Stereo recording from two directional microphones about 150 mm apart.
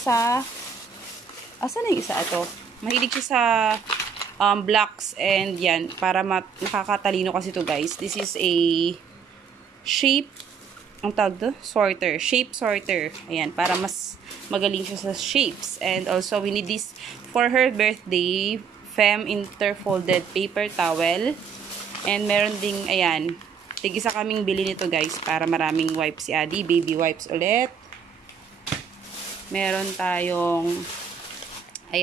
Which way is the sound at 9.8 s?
Centre (ahead or behind).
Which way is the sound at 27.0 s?
65° right (ahead or behind).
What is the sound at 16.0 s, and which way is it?
Speech, centre (ahead or behind).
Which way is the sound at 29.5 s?
5° left (ahead or behind).